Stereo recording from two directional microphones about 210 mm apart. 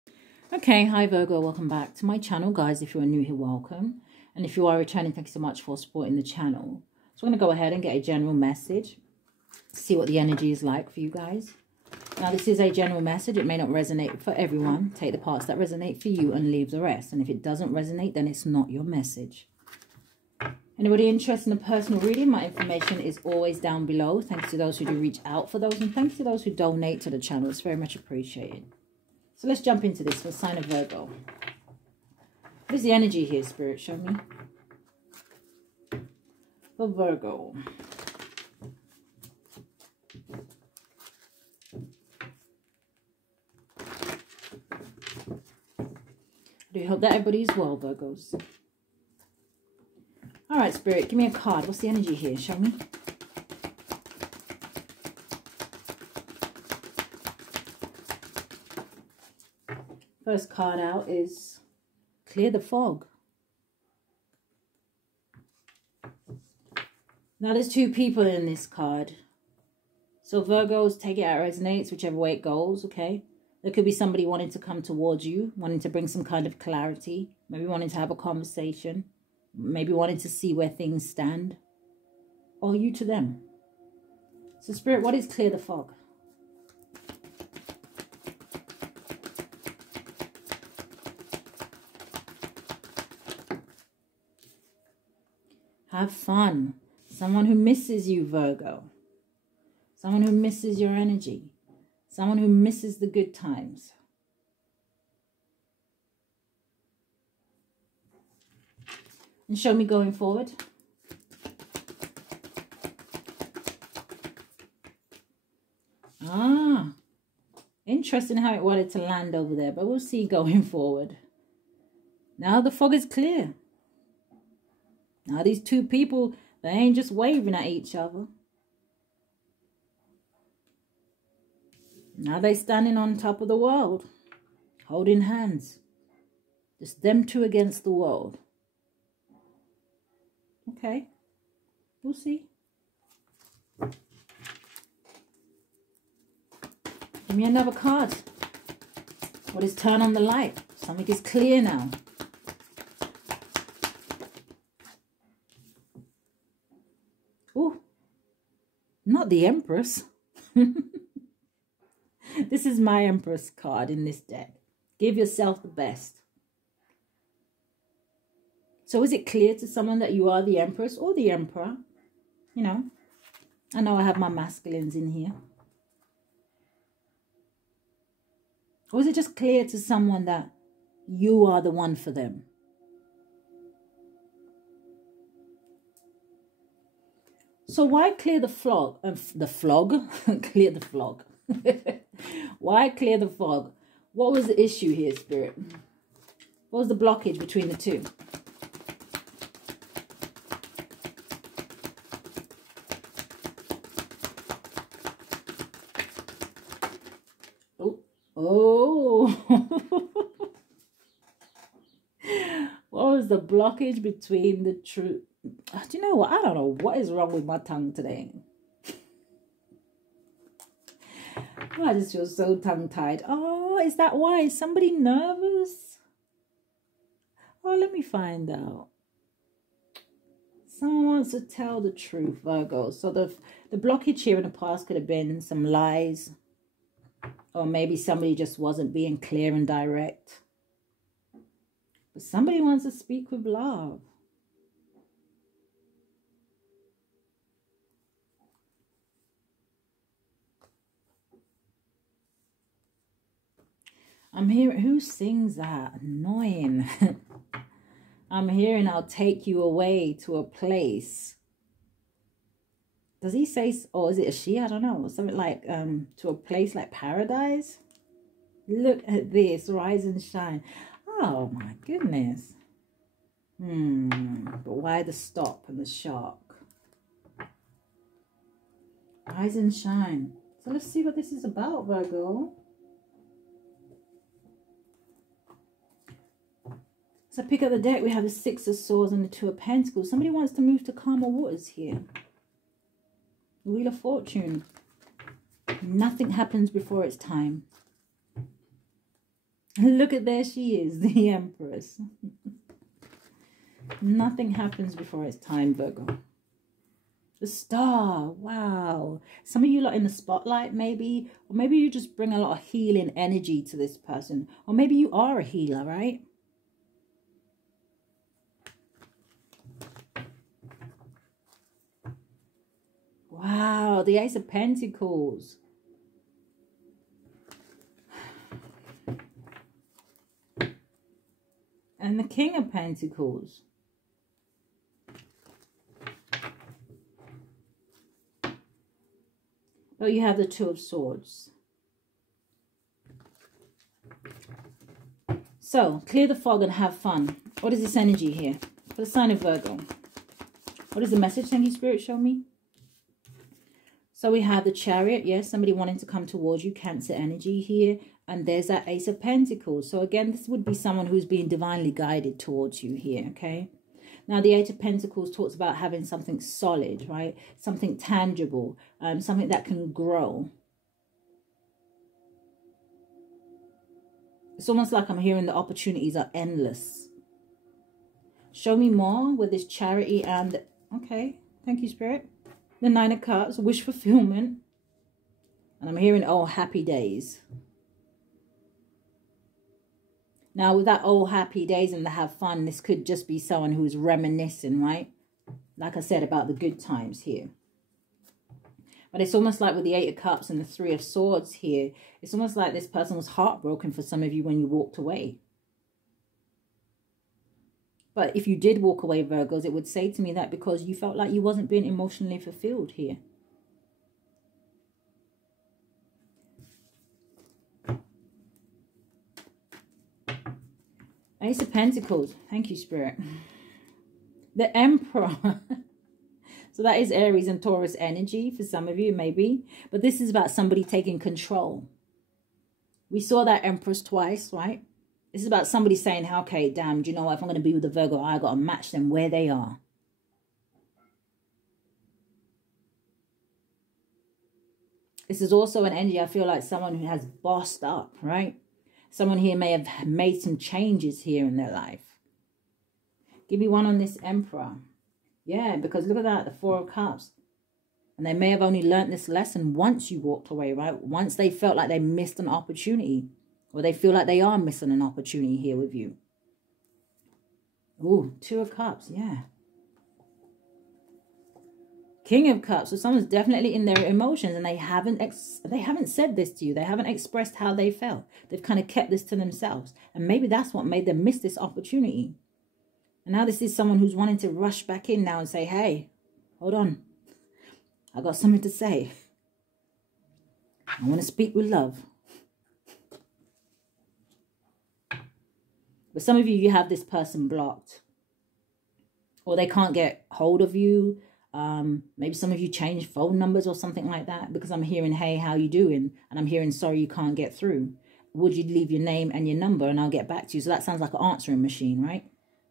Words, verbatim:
Okay, hi Virgo, welcome back to my channel, guys. If you're new here, welcome, and if you are returning, thank you so much for supporting the channel. So I'm going to go ahead and get a general message, see what the energy is like for you guys. Now, this is a general message. It may not resonate for everyone. Take the parts that resonate for you and leave the rest. And if it doesn't resonate, then it's not your message. Anybody interested in a personal reading, my information is always down below. Thanks to those who do reach out for those, and thanks to those who donate to the channel. It's very much appreciated. So let's jump into this for sign of Virgo. What is the energy here, Spirit? Show me. For Virgo. I do hope that everybody is well, Virgos. All right, Spirit, give me a card. What's the energy here? Show me. First card out is Clear the Fog. Now, there's two people in this card. So, Virgos, take it how it resonates, whichever way it goes, okay? There could be somebody wanting to come towards you, wanting to bring some kind of clarity, maybe wanting to have a conversation, maybe wanting to see where things stand, or you to them. So, Spirit, what is Clear the Fog? Have fun. Someone who misses you, Virgo. Someone who misses your energy. Someone who misses the good times. And show me going forward. Ah, interesting how it wanted to land over there, but we'll see going forward. Now the fog is clear. Now these two people, they ain't just waving at each other. Now they're standing on top of the world, holding hands. Just them two against the world. Okay, we'll see. Give me another card. What is turn on the light? Something is clear now. Oh, not the Empress. This is my Empress card in this deck. Give yourself the best. So is it clear to someone that you are the Empress or the Emperor? You know, I know I have my masculines in here. Or is it just clear to someone that you are the one for them? So why clear the flog? Uh, the flog? Clear the flog. Why clear the fog? What was the issue here, Spirit? What was the blockage between the two? Oh, oh. What was the blockage between the two? Do you know what? I don't know what is wrong with my tongue today. I just feel so tongue-tied. Oh, is that why? Is somebody nervous? Oh, let me find out. Someone wants to tell the truth, Virgo. So the, the blockage here in the past could have been some lies. Or maybe somebody just wasn't being clear and direct. But somebody wants to speak with love. I'm hearing, who sings that? Annoying. I'm hearing, I'll take you away to a place Does he say, or is it a she? I don't know. Something like um to a place like paradise. Look at this, rise and shine. Oh my goodness. Hmm. But why the stop and the shock? Rise and shine. So let's see what this is about, Virgo. So pick up the deck. We have the Six of Swords and the Two of Pentacles. Somebody wants to move to calmer waters here. Wheel of Fortune. Nothing happens before it's time. Look at, there she is, the Empress. Nothing happens before it's time, Virgo. The Star. Wow. Some of you lot in the spotlight, maybe. Or maybe you just bring a lot of healing energy to this person. Or maybe you are a healer, right? Wow, the Ace of Pentacles. And the King of Pentacles. Oh, you have the Two of Swords. So, clear the fog and have fun. What is this energy here? For the sign of Virgo. What is the message? Thank you, Spirit, show me. So we have the Chariot, yes, somebody wanting to come towards you, Cancer energy here. And there's that Ace of Pentacles. So again, this would be someone who's being divinely guided towards you here, okay? Now, the Eight of Pentacles talks about having something solid, right? Something tangible, um, something that can grow. It's almost like I'm hearing the opportunities are endless. Show me more with this Charity and... Okay, thank you, Spirit. The Nine of Cups, wish fulfillment. And I'm hearing, oh, happy days. Now, with that, oh, happy days and the have fun, this could just be someone who's reminiscing, right? Like I said, about the good times here. But it's almost like with the Eight of Cups and the Three of Swords here, it's almost like this person was heartbroken for some of you when you walked away. But if you did walk away, Virgos, it would say to me that because you felt like you wasn't being emotionally fulfilled here. Ace of Pentacles. Thank you, Spirit. The Emperor. So that is Aries and Taurus energy for some of you, maybe. But this is about somebody taking control. We saw that Empress twice, right? This is about somebody saying, okay, damn, do you know what? If I'm going to be with a Virgo, I got to match them where they are. This is also an energy, I feel like someone who has bossed up, right? Someone here may have made some changes here in their life. Give me one on this Emperor. Yeah, because look at that, the Four of Cups. And they may have only learned this lesson once you walked away, right? Once they felt like they missed an opportunity. Or they feel like they are missing an opportunity here with you. Ooh, Two of Cups, yeah. King of Cups. So someone's definitely in their emotions and they haven't ex they haven't said this to you. They haven't expressed how they felt. They've kind of kept this to themselves. And maybe that's what made them miss this opportunity. And now this is someone who's wanting to rush back in now and say, hey, hold on. I got something to say. I want to speak with love. But some of you, you have this person blocked. Or they can't get hold of you. Um, maybe some of you changed phone numbers or something like that. Because I'm hearing, hey, how you doing? And I'm hearing, sorry, you can't get through. Would you leave your name and your number and I'll get back to you? So that sounds like an answering machine, right?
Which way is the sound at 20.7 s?
35° right (ahead or behind).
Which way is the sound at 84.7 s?
35° right (ahead or behind).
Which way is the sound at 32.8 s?
40° right (ahead or behind).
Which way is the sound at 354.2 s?
40° right (ahead or behind).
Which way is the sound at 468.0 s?
35° right (ahead or behind).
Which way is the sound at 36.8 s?
35° right (ahead or behind).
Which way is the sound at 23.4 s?
35° right (ahead or behind).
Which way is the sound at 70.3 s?
35° right (ahead or behind).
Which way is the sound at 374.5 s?
35° right (ahead or behind).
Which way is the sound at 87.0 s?
15° right (ahead or behind).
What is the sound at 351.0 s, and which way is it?
Speech, 35° right (ahead or behind).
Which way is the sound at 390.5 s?
40° right (ahead or behind).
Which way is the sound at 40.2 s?
20° right (ahead or behind).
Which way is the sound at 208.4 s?
35° right (ahead or behind).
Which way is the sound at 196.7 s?
35° right (ahead or behind).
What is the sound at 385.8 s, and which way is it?
A woman's voice, 40° right (ahead or behind).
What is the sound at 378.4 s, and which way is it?
A woman's voice, 35° right (ahead or behind).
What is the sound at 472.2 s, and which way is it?
A man's voice, 40° right (ahead or behind).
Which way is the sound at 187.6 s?
35° right (ahead or behind).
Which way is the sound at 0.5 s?
45° right (ahead or behind).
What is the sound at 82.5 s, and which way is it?
Speech, 30° right (ahead or behind).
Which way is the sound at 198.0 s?
20° right (ahead or behind).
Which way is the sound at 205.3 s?
20° right (ahead or behind).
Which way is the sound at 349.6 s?
15° right (ahead or behind).